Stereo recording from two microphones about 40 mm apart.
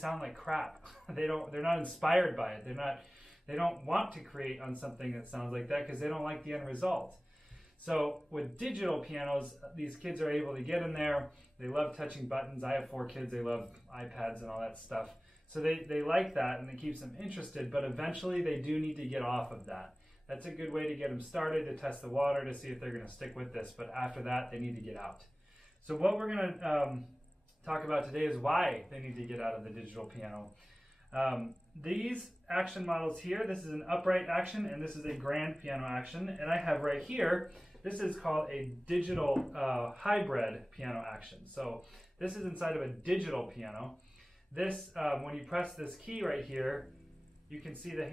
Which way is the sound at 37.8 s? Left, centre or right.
Centre.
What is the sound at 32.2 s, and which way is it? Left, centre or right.
A man's voice, centre.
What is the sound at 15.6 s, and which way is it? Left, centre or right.
Speech, centre.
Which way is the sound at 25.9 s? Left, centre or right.
Centre.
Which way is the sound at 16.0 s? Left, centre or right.
Centre.